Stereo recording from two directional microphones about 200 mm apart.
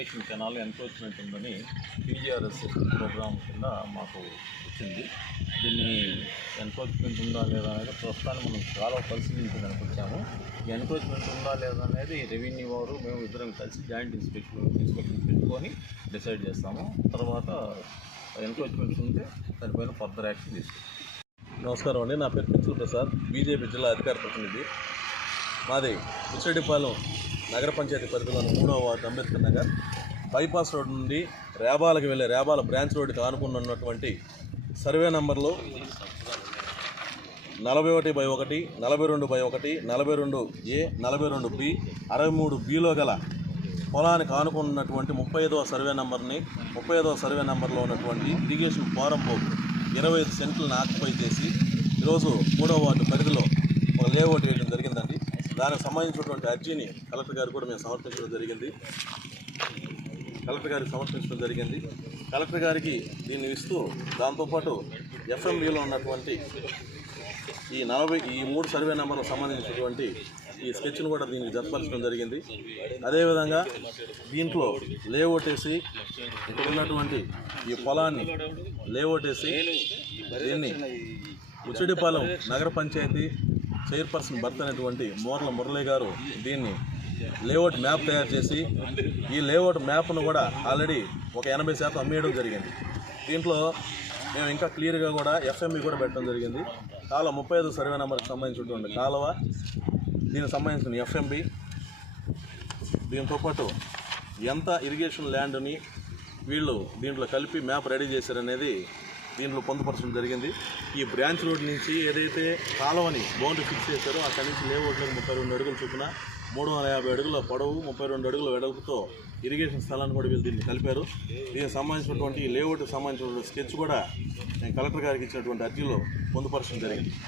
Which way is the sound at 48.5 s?
30° left (ahead or behind).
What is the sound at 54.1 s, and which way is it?
Speech, 30° left (ahead or behind).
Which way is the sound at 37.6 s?
30° left (ahead or behind).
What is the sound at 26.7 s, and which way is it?
A man's voice, 15° left (ahead or behind).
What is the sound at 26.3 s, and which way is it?
A man's voice, 25° left (ahead or behind).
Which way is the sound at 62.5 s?
25° left (ahead or behind).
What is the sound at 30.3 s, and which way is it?
A man's voice, 25° left (ahead or behind).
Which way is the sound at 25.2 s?
20° left (ahead or behind).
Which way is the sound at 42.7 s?
30° left (ahead or behind).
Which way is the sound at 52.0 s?
30° left (ahead or behind).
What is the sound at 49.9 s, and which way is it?
Speech, 30° left (ahead or behind).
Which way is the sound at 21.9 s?
30° left (ahead or behind).